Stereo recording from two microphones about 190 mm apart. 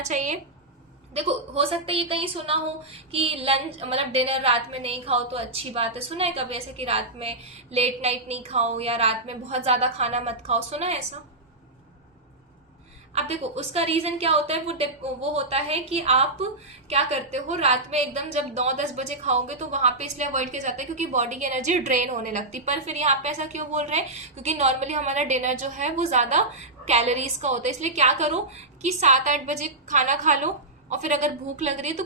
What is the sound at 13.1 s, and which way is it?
A woman's voice, 35° right (ahead or behind).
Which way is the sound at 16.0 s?
35° right (ahead or behind).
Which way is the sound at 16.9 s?
35° right (ahead or behind).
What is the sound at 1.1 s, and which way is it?
A woman's voice, 30° right (ahead or behind).